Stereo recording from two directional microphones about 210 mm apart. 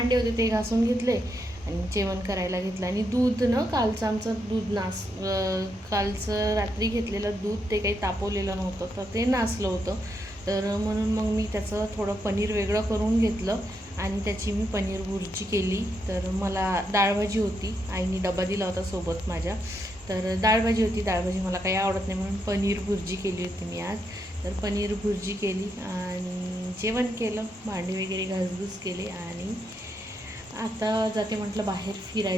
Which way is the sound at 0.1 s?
15° right (ahead or behind).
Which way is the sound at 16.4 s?
10° right (ahead or behind).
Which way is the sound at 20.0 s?
15° right (ahead or behind).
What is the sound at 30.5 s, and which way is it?
Speech, 20° right (ahead or behind).